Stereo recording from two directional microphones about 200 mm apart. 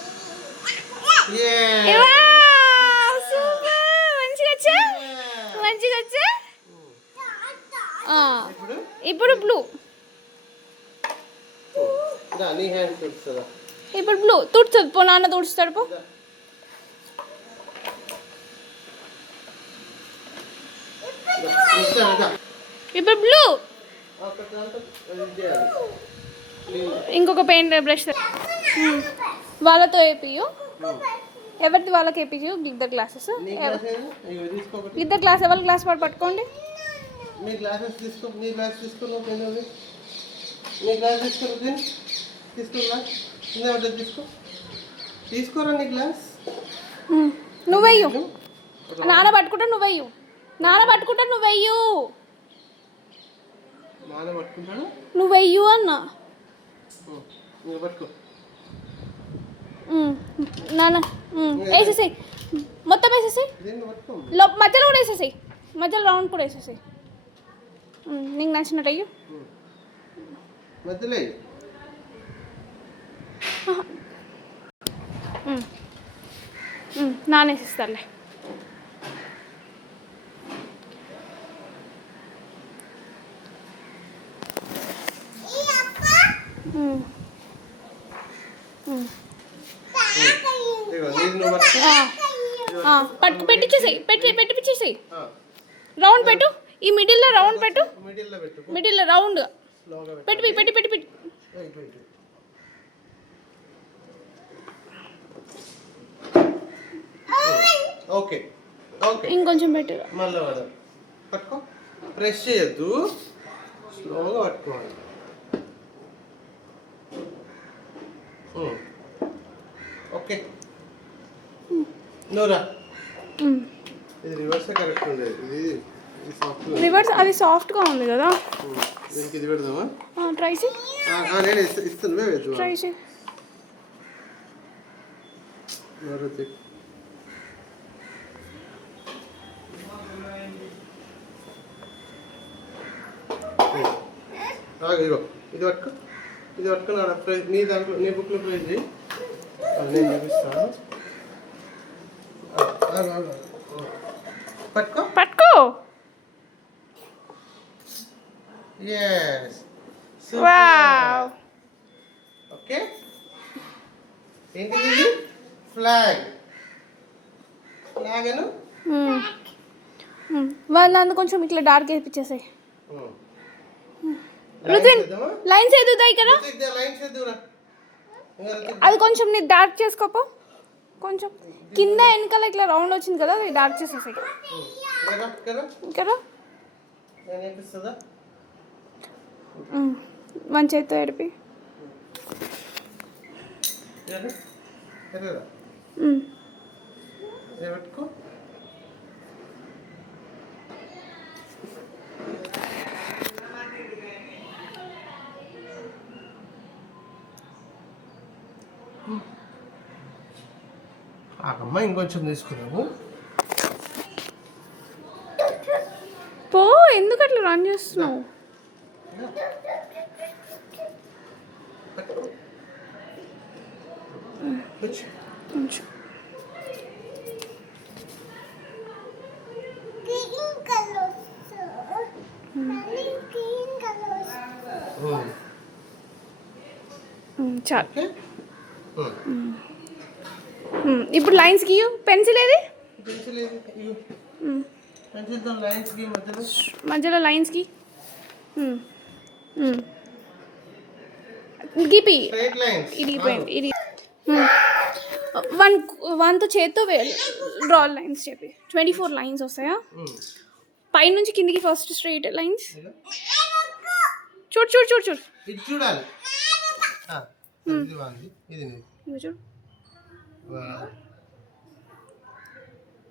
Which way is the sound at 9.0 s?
10° right (ahead or behind).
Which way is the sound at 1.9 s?
10° right (ahead or behind).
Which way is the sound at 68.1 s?
20° right (ahead or behind).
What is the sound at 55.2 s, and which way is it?
A woman's voice, 20° right (ahead or behind).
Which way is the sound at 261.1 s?
50° right (ahead or behind).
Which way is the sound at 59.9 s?
25° right (ahead or behind).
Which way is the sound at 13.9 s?
20° right (ahead or behind).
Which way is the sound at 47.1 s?
20° right (ahead or behind).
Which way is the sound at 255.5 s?
10° right (ahead or behind).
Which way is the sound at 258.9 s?
20° right (ahead or behind).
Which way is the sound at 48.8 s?
20° right (ahead or behind).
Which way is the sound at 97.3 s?
15° right (ahead or behind).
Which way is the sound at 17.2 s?
45° left (ahead or behind).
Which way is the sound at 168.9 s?
10° right (ahead or behind).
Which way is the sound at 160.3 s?
5° right (ahead or behind).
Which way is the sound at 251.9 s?
15° right (ahead or behind).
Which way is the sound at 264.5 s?
10° right (ahead or behind).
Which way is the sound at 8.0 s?
25° right (ahead or behind).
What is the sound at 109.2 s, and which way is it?
A woman's voice, 20° right (ahead or behind).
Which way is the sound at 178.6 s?
15° right (ahead or behind).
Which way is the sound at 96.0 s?
25° right (ahead or behind).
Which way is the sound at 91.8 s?
20° right (ahead or behind).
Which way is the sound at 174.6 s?
10° right (ahead or behind).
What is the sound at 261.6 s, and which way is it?
A woman's voice, 25° right (ahead or behind).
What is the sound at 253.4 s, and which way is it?
Dog, 10° right (ahead or behind).